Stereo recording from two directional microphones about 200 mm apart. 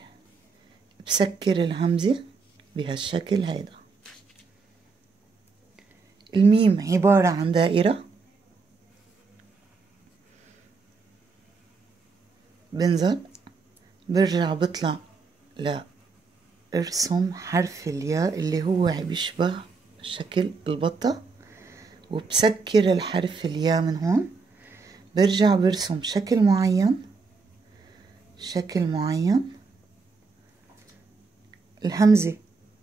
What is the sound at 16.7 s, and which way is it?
Speech, 20° right (ahead or behind).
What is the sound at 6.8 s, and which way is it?
Speech, 15° right (ahead or behind).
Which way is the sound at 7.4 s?
25° right (ahead or behind).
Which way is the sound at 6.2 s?
25° right (ahead or behind).